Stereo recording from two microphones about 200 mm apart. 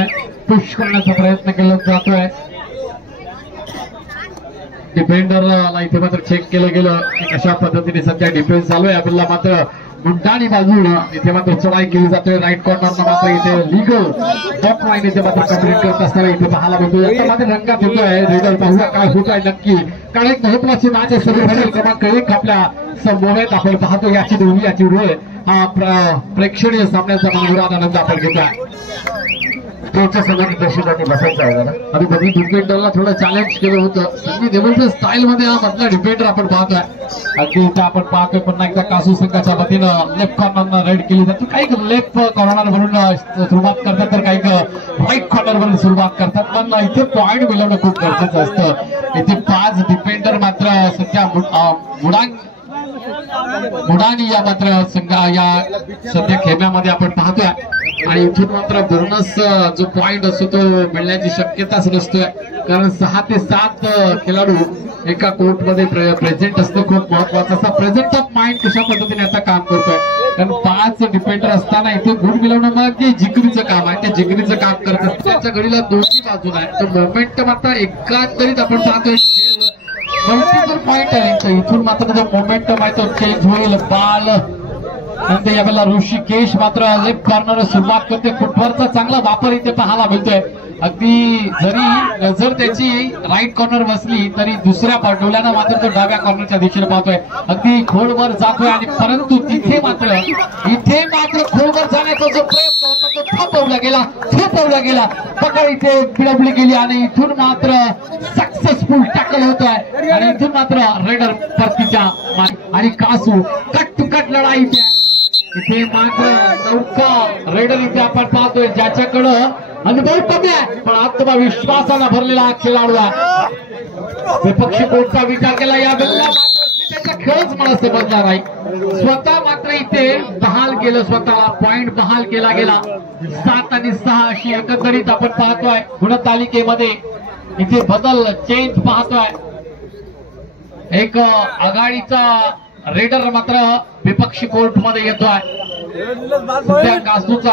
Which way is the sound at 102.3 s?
Centre (ahead or behind).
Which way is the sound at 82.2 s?
35° left (ahead or behind).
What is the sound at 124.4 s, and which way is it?
Speech, 45° left (ahead or behind).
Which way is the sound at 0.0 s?
55° left (ahead or behind).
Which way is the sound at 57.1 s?
45° left (ahead or behind).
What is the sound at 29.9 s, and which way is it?
A man's voice, 55° left (ahead or behind).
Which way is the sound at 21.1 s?
55° left (ahead or behind).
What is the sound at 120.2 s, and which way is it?
Speech, 55° left (ahead or behind).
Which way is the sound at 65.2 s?
55° left (ahead or behind).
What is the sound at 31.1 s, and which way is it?
A man's voice, 65° left (ahead or behind).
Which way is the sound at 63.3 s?
55° left (ahead or behind).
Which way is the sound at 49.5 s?
50° left (ahead or behind).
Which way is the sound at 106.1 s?
45° left (ahead or behind).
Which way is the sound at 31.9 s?
55° left (ahead or behind).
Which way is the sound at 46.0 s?
35° left (ahead or behind).